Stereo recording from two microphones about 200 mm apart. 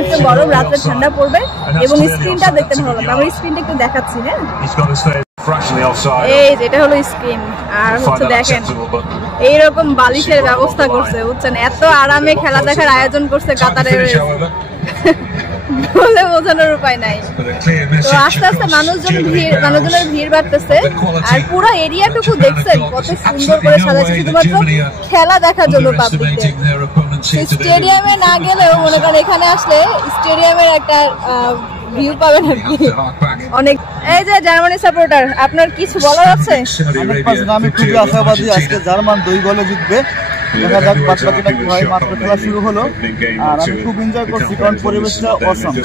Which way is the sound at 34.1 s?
10° right (ahead or behind).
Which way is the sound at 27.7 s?
25° left (ahead or behind).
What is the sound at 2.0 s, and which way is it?
Speech, 10° right (ahead or behind).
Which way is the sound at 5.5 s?
15° right (ahead or behind).